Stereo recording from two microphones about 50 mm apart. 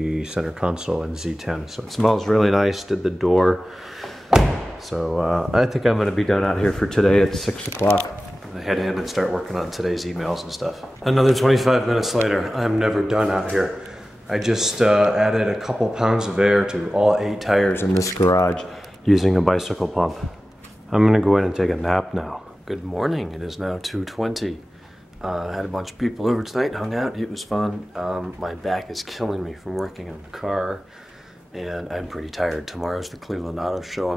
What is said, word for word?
the center console in Z ten. So it smells really nice. Did the door. So uh, I think I'm gonna be done out here for today at six o'clock. I'm gonna head in and start working on today's emails and stuff. Another twenty-five minutes later, I'm never done out here. I just uh, added a couple pounds of air to all eight tires in this garage using a bicycle pump. I'm gonna go in and take a nap now. Good morning, it is now two twenty. Uh, I had a bunch of people over tonight, hung out, it was fun. Um, my back is killing me from working on the car, and I'm pretty tired. Tomorrow's the Cleveland Auto Show.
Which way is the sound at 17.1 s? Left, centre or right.
Centre.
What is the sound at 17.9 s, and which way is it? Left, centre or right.
Speech, left.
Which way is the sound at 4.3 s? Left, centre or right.
Centre.